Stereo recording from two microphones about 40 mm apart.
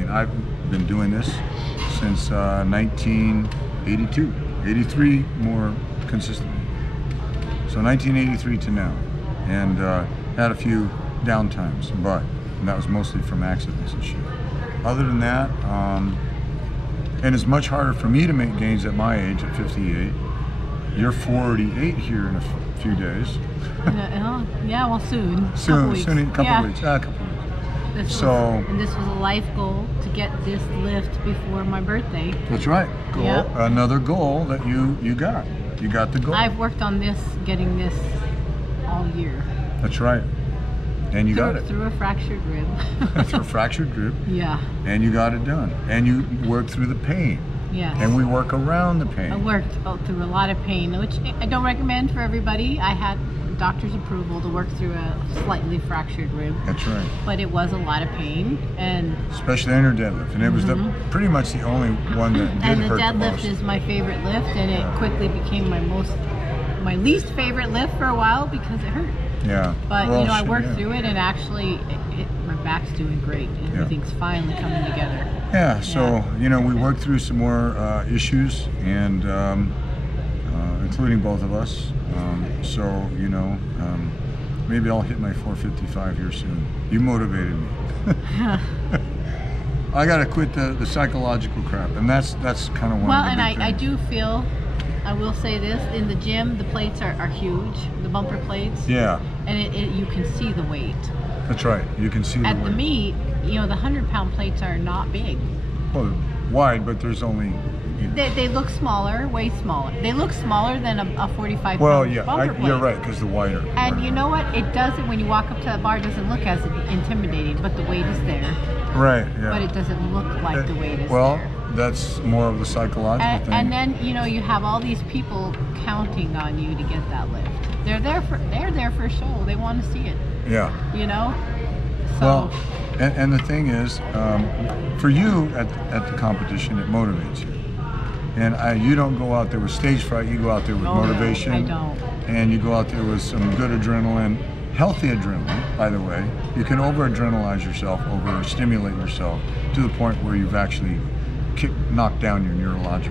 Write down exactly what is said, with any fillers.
I've been doing this since uh, nineteen eighty-two, eighty-three more consistently. So nineteen eighty-three to now, and uh, had a few downtimes, but and that was mostly from accidents and shit. Other than that, um, and it's much harder for me to make gains at my age, at fifty-eight. You're forty-eight here in a few days. uh, yeah, well, soon. Soon, soon, in a couple yeah. weeks. Uh, a couple weeks. This so, was, and this was a life goal to get this lift before my birthday. That's right. Goal. Yep. Another goal that you you got. You got the goal. I've worked on this, getting this all year. That's right. And you through, got it. Through a fractured rib. Through a fractured rib. Yeah. And you got it done. And you worked through the pain. Yes. And we work around the pain. I worked through a lot of pain, which I don't recommend for everybody. I had doctor's approval to work through a slightly fractured rib. That's right. But it was a lot of pain, and especially inner deadlift, and it was mm-hmm. the pretty much the only one that did and the hurt deadlift the most. Is my favorite lift, and it quickly became my most, my least favorite lift for a while because it hurt. Yeah. But well, you know, I worked yeah. through it, and actually, it, it, my back's doing great. Everything's yeah. finally coming together. Yeah. So yeah. you know, we worked through some more uh, issues, and um, uh, including both of us. Um, so, you know, um, maybe I'll hit my four fifty-five here soon. You motivated me. I gotta quit the, the psychological crap, and that's that's kind of one well, of the Well, and I, I do feel, I will say this, in the gym, the plates are, are huge, the bumper plates. Yeah. And it, it, you can see the weight. That's right, you can see the weight. At the meet, you know, the one hundred pound plates are not big. Well, wide, but there's only... They, they look smaller, way smaller. They look smaller than a, a forty-five pound well, yeah, bumper I, plate. You're right, because the wider. And wider. You know what? It doesn't, when you walk up to that bar, it doesn't look as intimidating, but the weight is there. Right, yeah. But it doesn't look like it, the weight is well, there. Well, that's more of the psychological and, thing. And then, you know, you have all these people counting on you to get that lift. They're there for, they're there for a show. They want to see it. Yeah. You know? So. Well, and, and the thing is, um, for you at, at the competition, it motivates you. And I, you don't go out there with stage fright, you go out there with oh, motivation. I don't. And you go out there with some good adrenaline, healthy adrenaline, by the way. You can over-adrenalize yourself, over-stimulate yourself to the point where you've actually kicked, knocked down your neurological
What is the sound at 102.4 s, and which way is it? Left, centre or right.
A woman's voice, right.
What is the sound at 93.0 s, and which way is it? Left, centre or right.
A woman's voice, right.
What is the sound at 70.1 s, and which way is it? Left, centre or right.
Speech, centre.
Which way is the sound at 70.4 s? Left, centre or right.
Right.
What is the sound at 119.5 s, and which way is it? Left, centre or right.
Speech, right.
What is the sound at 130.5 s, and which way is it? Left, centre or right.
Speech, centre.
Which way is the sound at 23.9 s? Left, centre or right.
Right.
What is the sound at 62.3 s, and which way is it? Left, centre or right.
Speech, right.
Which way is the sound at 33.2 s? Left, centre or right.
Right.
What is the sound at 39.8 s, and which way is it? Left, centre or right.
Speech, centre.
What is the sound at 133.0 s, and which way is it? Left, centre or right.
Speech, centre.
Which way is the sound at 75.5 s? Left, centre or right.
Centre.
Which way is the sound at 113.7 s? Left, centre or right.
Right.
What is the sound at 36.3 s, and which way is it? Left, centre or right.
Speech, right.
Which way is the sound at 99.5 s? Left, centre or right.
Right.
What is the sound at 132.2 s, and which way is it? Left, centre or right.
Speech, right.